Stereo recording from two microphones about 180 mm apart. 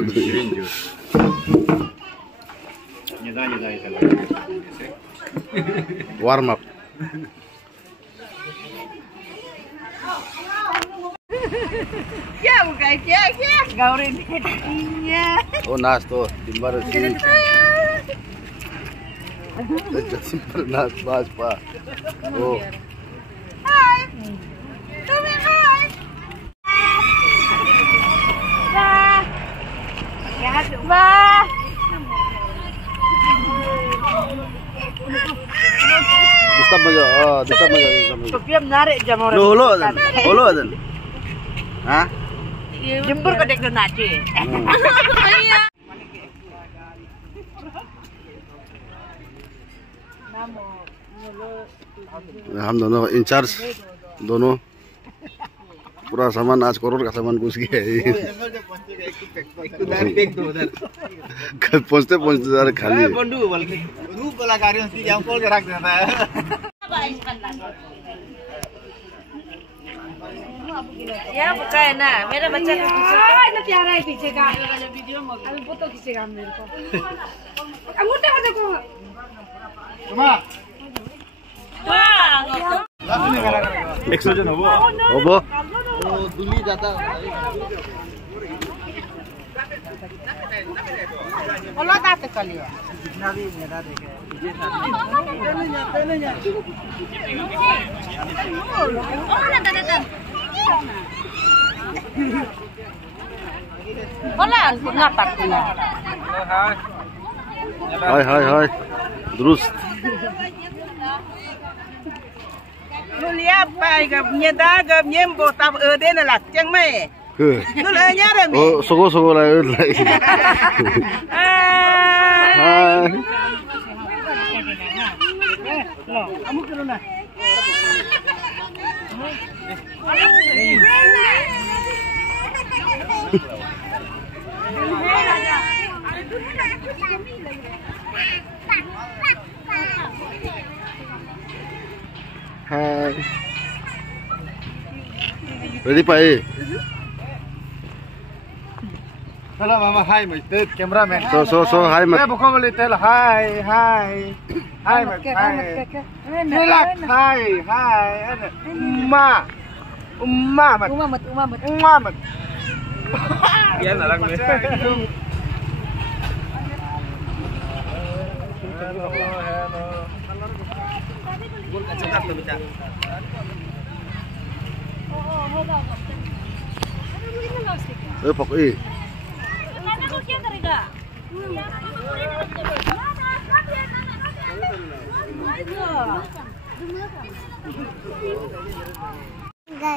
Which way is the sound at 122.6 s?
10° left (ahead or behind).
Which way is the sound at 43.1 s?
5° left (ahead or behind).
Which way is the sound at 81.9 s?
10° left (ahead or behind).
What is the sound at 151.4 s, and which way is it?
A man's voice, 10° left (ahead or behind).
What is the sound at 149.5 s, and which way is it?
Speech, 50° left (ahead or behind).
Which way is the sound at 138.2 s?
55° left (ahead or behind).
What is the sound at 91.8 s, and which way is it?
A woman's voice, 15° left (ahead or behind).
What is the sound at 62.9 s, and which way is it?
Speech, 30° right (ahead or behind).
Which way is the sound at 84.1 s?
90° left.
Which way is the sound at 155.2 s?
20° right (ahead or behind).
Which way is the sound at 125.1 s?
5° right (ahead or behind).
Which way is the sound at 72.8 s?
40° right (ahead or behind).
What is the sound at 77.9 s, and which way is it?
Speech, 45° right (ahead or behind).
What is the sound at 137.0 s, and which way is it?
Speech, 60° left (ahead or behind).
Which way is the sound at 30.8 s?
15° right (ahead or behind).